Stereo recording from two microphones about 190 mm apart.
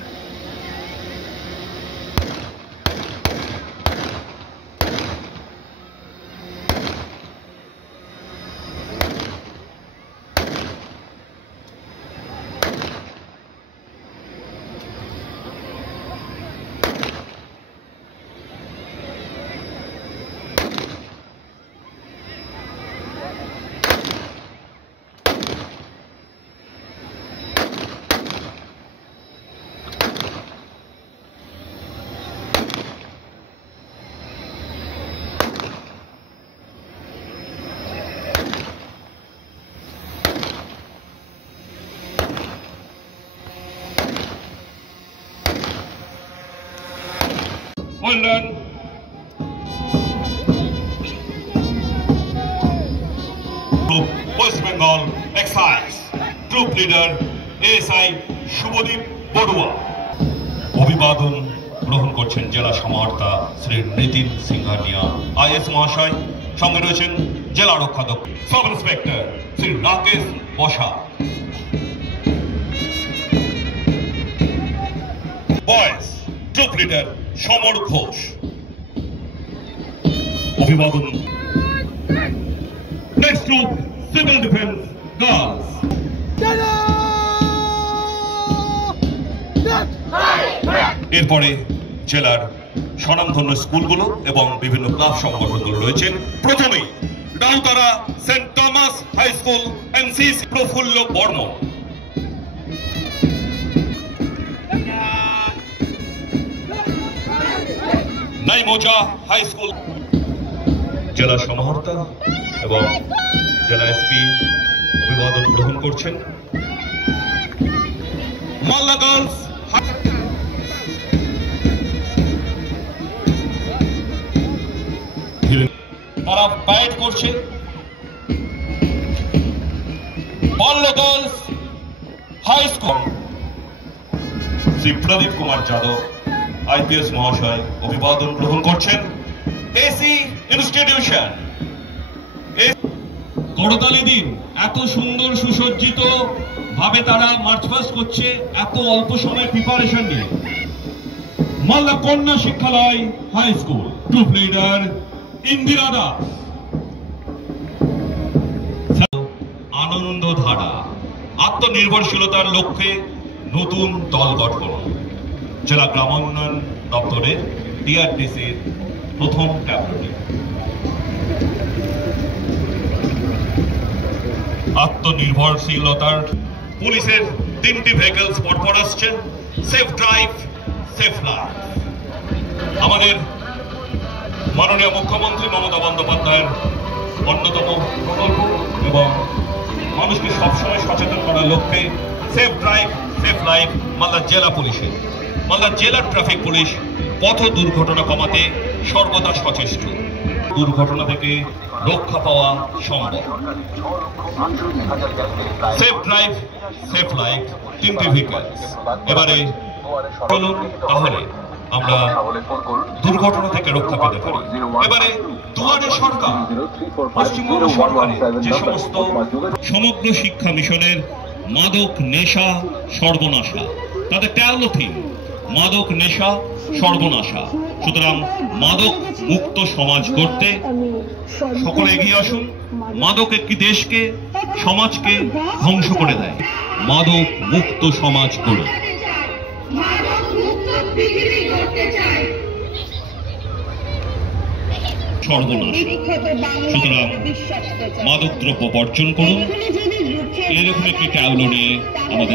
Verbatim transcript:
Well done. Group West Bengal Exiles. Group leader A S I Shubodip Bodua. অভিবাদন গ্রহণ করছেন জেলা সমাহর্তা Shri Nitin Singhania is মহাশয়। সঙ্গে রয়েছেন জেলা রক্ষাধ্যক্ষ সাব ইন্সপেক্টর শ্রী রাকেশ বসা। বয়েজ গ্রুপ লিডার সমর ঘোষ। অভিবাদন। Next group civil defence girls. এরপরে জেলার স্বনামধন্য স্কুলগুলো এবং বিভিন্ন ক্লাব সংগঠনগুলো রয়েছেন। প্রথমেই ডাউতারা Saint Thomas high school NCC প্রফুল্ল বর্মন। নাইমোজা হাই স্কুল জেলা সমাহর্তা এবং জেলা এসপি অভিবাদন গ্রহণ করছেন। মালদা গার্লস তারা প্যারেড করছে। Malda girls high school Shri প্রদীপ কুমার যাদব আইপিএস মহাশয় অভিবাদন গ্রহণ করছেন। এসি ইনস্টিটিউশন করতালি দিন। এত সুন্দর সুসজ্জিত ভাবে তারা মার্চ পাস্ট করছে এত অল্প সময় প্রিপারেশন নিয়ে। মালদা কন্যা শিক্ষালয় high school group leader Indira Das. Anandadhara আত্মনির্ভরশীলতার লক্ষ্যে নতুন দল গঠন। জেলা গ্রামোন্নয়ন দপ্তরের ডিআরডিসির প্রথম ক্যাবিনেট। আত্মনির্ভরশীলতার পুলিশের তিনটি ভেহিকলস পরপর আসছে। Safe drive safe life. আমাদের মাননীয় মুখ্যমন্ত্রী মমতা বন্দ্যোপাধ্যায়ের অন্যতম প্রকল্প এবং মানুষকে সবসময় সচেতন করার লক্ষ্যে safe drive safe life Malda জেলা পুলিশের। মালদা জেলার ট্রাফিক পুলিশ পথ দুর্ঘটনা কমাতে সর্বদা সচেষ্ট। দুর্ঘটনা থেকে রক্ষা পাওয়া সম্ভব। সেফ ড্রাইভ সেফ লাইফ তিনটি ভেহিকলস। এবারে চলুন তাহলে আমরা দুর্ঘটনা থেকে রক্ষা পেতে পারি। এবারে দুয়ারে সরকার পশ্চিমবঙ্গ সরকারের যে সমস্ত সমগ্র শিক্ষা মিশনের মাদক নেশা সর্বনাশা তাদের তেরো থিম মাদক নেশা সর্বনাশা। সুতরাং মাদক মুক্ত সমাজ করতে সকলে এগিয়ে আসুন। মাদক একটি দেশকে সমাজকে ধ্বংস করে দেয়। মাদক মুক্ত সমাজ গড়ে সর্বনাশা। সুতরাং মাদক দ্রব্য বর্জন করুন। এরকম একটি ট্যাবলো নিয়ে আমাদের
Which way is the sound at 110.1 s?
30° right (ahead or behind).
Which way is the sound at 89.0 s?
35° right (ahead or behind).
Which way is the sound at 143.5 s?
25° left (ahead or behind).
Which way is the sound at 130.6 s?
30° right (ahead or behind).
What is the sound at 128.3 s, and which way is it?
Music, 50° left (ahead or behind).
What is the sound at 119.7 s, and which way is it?
Music, 65° left (ahead or behind).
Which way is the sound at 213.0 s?
25° left (ahead or behind).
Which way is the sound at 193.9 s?
15° left (ahead or behind).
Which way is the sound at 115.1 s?
70° left (ahead or behind).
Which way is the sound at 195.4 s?
35° left (ahead or behind).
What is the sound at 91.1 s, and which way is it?
A man's voice, 50° left (ahead or behind).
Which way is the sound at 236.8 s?
35° left (ahead or behind).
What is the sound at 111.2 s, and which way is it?
A man's voice, 70° left (ahead or behind).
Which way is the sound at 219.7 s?
60° left (ahead or behind).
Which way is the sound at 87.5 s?
25° left (ahead or behind).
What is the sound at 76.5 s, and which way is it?
A man's voice, 50° left (ahead or behind).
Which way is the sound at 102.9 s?
55° right (ahead or behind).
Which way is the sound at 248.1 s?
40° left (ahead or behind).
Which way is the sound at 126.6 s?
30° right (ahead or behind).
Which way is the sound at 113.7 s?
70° left (ahead or behind).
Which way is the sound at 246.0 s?
50° right (ahead or behind).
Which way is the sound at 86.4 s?
20° left (ahead or behind).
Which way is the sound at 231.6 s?
20° left (ahead or behind).